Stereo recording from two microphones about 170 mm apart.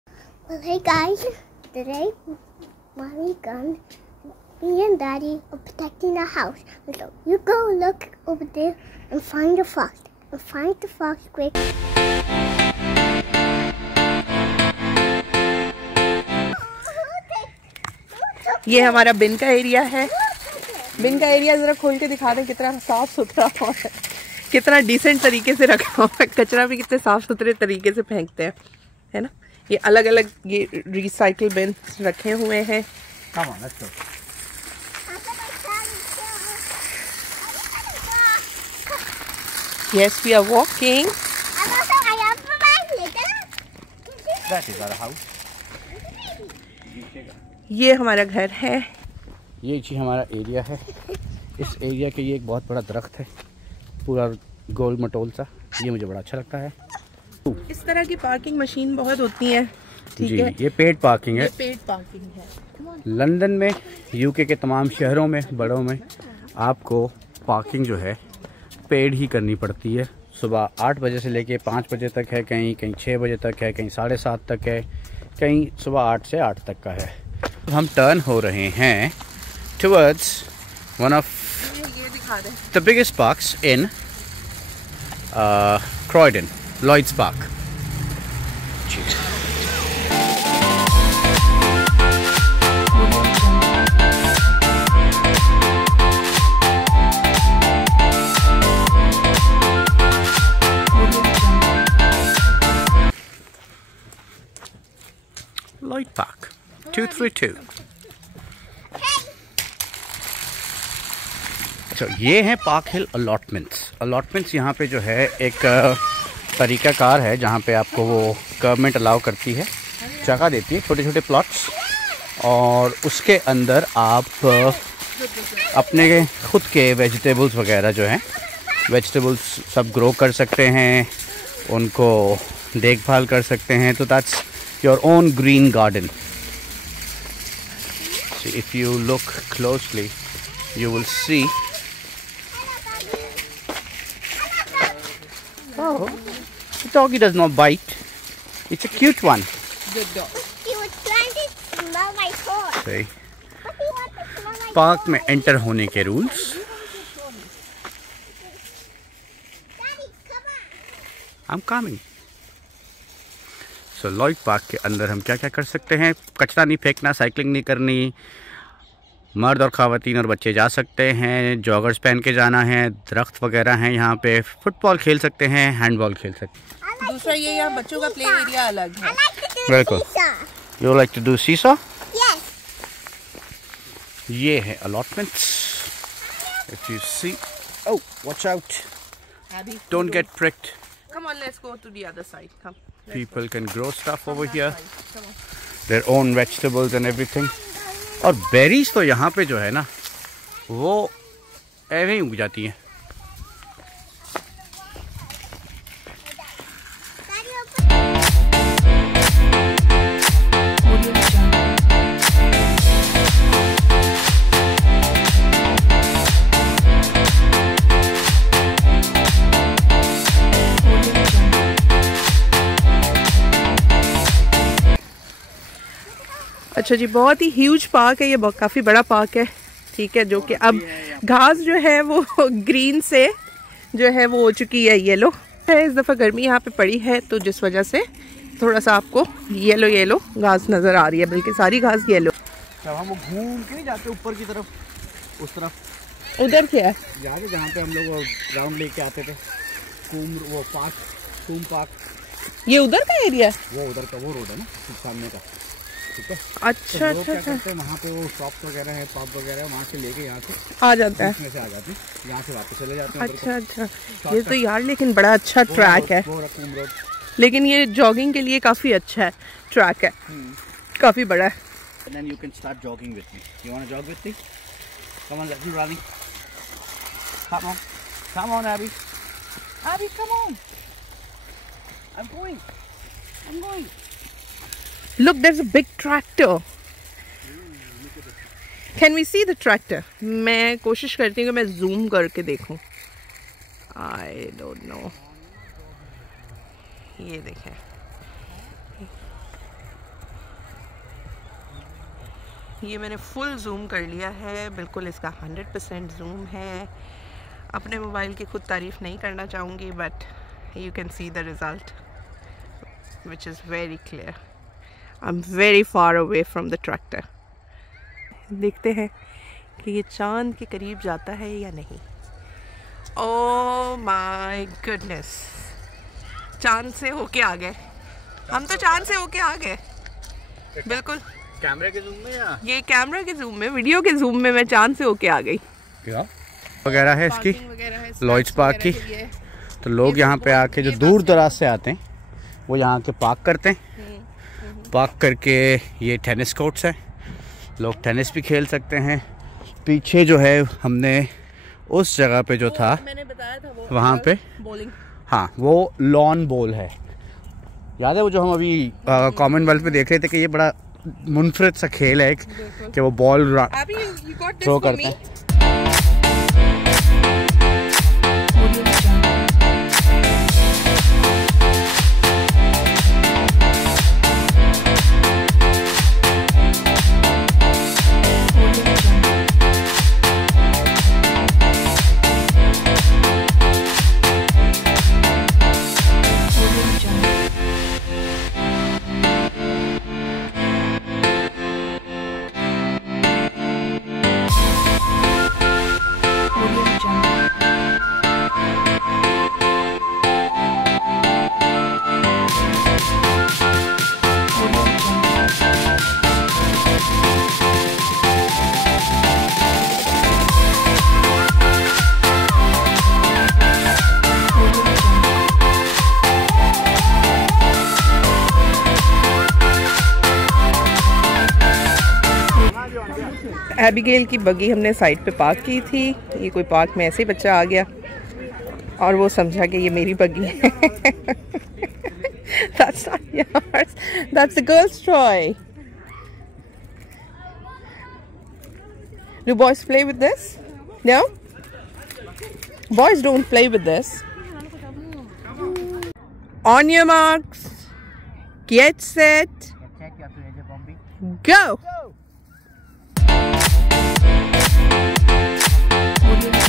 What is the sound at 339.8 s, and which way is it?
Speech, 10° left (ahead or behind).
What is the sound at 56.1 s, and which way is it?
Speech, 5° right (ahead or behind).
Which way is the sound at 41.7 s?
10° right (ahead or behind).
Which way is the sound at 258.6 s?
50° right (ahead or behind).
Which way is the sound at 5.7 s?
20° right (ahead or behind).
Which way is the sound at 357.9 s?
30° left (ahead or behind).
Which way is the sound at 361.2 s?
30° left (ahead or behind).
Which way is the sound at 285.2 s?
5° left (ahead or behind).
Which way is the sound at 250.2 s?
50° right (ahead or behind).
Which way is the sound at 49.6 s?
35° right (ahead or behind).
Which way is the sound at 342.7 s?
25° left (ahead or behind).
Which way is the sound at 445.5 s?
20° right (ahead or behind).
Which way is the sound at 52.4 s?
25° right (ahead or behind).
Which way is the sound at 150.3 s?
20° left (ahead or behind).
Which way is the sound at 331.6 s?
25° right (ahead or behind).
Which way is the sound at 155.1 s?
10° left (ahead or behind).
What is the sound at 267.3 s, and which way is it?
Speech, 10° left (ahead or behind).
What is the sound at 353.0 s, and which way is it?
Speech, 50° right (ahead or behind).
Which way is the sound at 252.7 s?
45° left (ahead or behind).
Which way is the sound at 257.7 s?
20° right (ahead or behind).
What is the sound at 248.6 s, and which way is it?
Speech, 45° right (ahead or behind).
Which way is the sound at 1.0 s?
10° right (ahead or behind).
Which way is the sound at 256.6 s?
10° left (ahead or behind).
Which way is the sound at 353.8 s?
15° right (ahead or behind).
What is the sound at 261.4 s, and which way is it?
Speech, 45° right (ahead or behind).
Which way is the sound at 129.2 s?
10° right (ahead or behind).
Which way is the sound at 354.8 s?
15° left (ahead or behind).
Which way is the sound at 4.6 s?
10° right (ahead or behind).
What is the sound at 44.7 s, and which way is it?
Speech, 45° right (ahead or behind).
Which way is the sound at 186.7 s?
25° right (ahead or behind).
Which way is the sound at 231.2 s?
5° left (ahead or behind).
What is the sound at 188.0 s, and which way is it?
Speech, 30° right (ahead or behind).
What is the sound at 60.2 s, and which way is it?
Speech, 75° left (ahead or behind).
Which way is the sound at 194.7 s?
30° right (ahead or behind).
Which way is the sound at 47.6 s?
15° left (ahead or behind).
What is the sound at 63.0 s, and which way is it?
Speech, 10° left (ahead or behind).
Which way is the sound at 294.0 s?
Centre (ahead or behind).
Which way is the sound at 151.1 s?
40° left (ahead or behind).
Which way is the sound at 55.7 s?
20° left (ahead or behind).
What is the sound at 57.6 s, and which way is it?
Speech, 60° left (ahead or behind).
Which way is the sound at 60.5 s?
10° left (ahead or behind).